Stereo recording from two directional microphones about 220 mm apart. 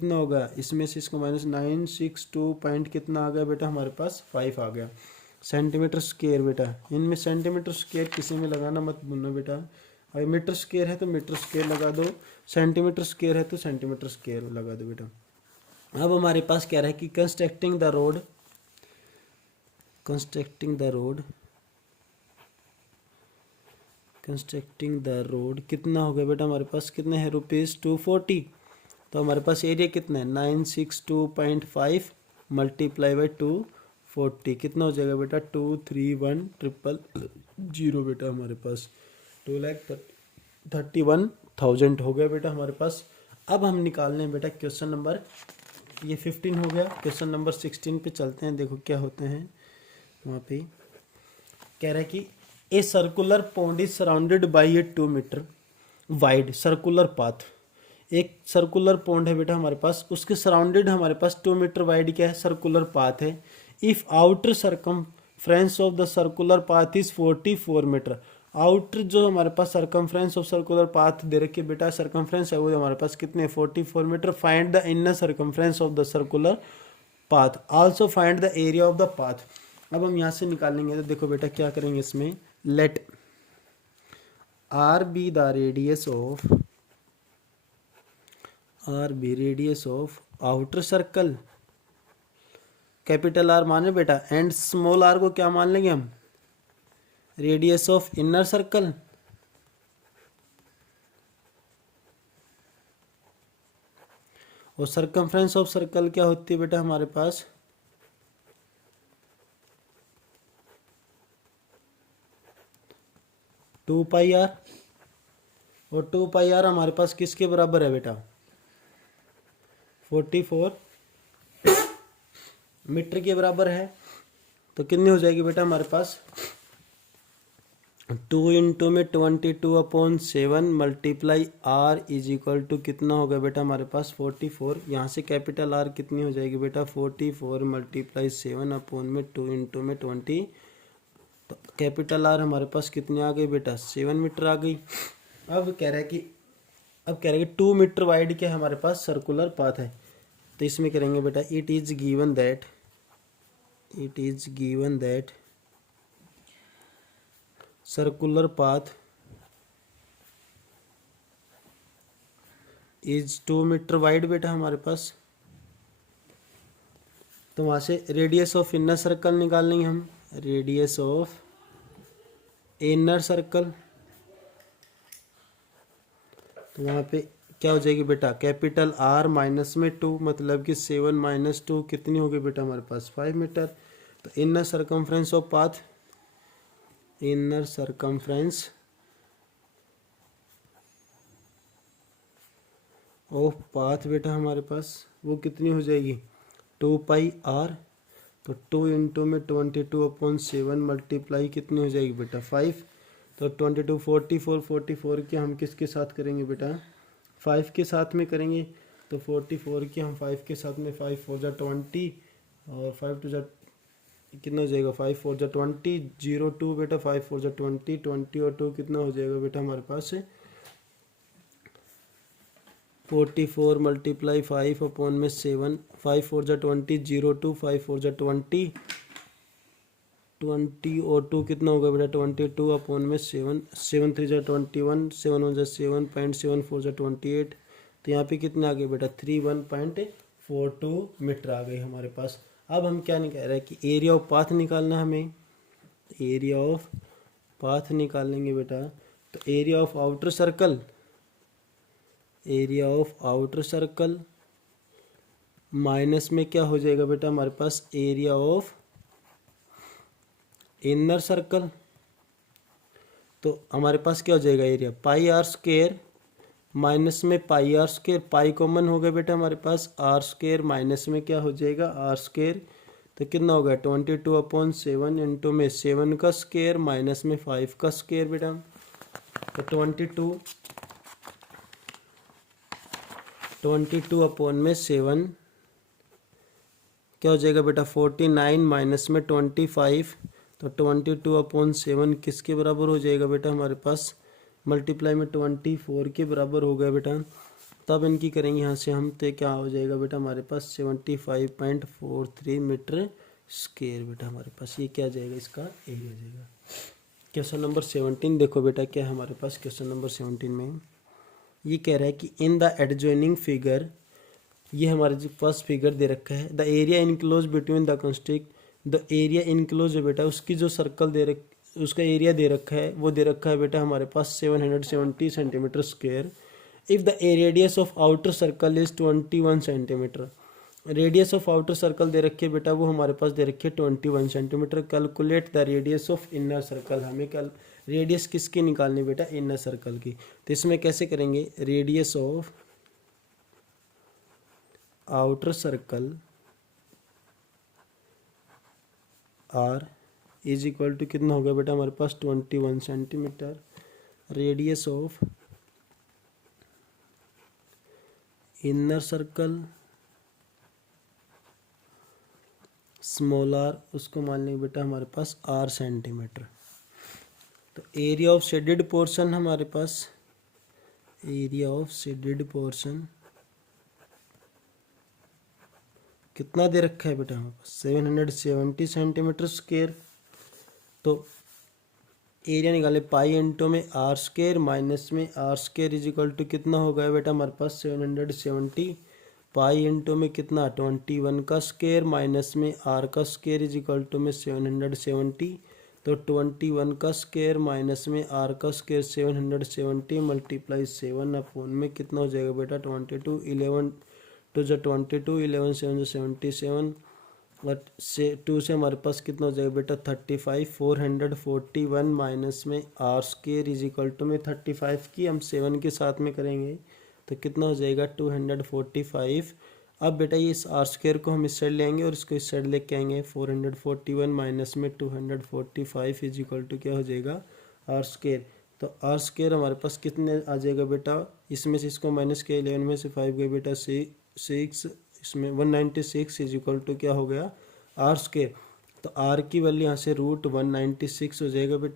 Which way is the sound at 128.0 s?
40° left (ahead or behind).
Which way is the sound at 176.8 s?
45° left (ahead or behind).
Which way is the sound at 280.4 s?
5° left (ahead or behind).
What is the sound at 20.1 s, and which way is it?
Speech, 45° left (ahead or behind).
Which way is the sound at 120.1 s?
40° left (ahead or behind).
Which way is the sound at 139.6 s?
45° left (ahead or behind).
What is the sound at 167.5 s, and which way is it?
Speech, 45° left (ahead or behind).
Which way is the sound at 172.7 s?
45° left (ahead or behind).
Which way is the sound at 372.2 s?
50° left (ahead or behind).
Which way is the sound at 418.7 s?
45° left (ahead or behind).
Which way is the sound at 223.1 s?
45° left (ahead or behind).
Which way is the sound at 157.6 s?
45° left (ahead or behind).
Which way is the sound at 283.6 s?
40° left (ahead or behind).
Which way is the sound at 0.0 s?
45° left (ahead or behind).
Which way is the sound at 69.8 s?
35° left (ahead or behind).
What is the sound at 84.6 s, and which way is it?
Speech, 45° left (ahead or behind).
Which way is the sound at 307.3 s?
40° left (ahead or behind).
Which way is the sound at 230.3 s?
40° left (ahead or behind).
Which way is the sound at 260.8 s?
40° left (ahead or behind).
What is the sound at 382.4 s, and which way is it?
Speech, 45° left (ahead or behind).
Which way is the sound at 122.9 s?
45° left (ahead or behind).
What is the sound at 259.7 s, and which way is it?
Sniff, 40° left (ahead or behind).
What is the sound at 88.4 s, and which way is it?
Speech, 45° left (ahead or behind).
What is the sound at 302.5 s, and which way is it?
Speech, 45° left (ahead or behind).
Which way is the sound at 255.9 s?
45° left (ahead or behind).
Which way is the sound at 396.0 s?
45° left (ahead or behind).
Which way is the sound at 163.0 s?
45° left (ahead or behind).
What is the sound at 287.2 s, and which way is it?
Speech, 50° left (ahead or behind).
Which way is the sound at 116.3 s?
45° left (ahead or behind).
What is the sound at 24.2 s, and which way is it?
Speech, 40° left (ahead or behind).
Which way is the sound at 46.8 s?
40° left (ahead or behind).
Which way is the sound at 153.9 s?
50° left (ahead or behind).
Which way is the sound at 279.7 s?
40° left (ahead or behind).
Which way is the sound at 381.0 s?
45° left (ahead or behind).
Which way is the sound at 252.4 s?
40° left (ahead or behind).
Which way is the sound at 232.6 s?
40° left (ahead or behind).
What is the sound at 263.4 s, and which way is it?
Speech, 45° left (ahead or behind).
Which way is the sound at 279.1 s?
10° left (ahead or behind).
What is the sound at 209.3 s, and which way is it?
Speech, 45° left (ahead or behind).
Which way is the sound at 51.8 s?
40° left (ahead or behind).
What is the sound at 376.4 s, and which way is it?
Speech, 50° left (ahead or behind).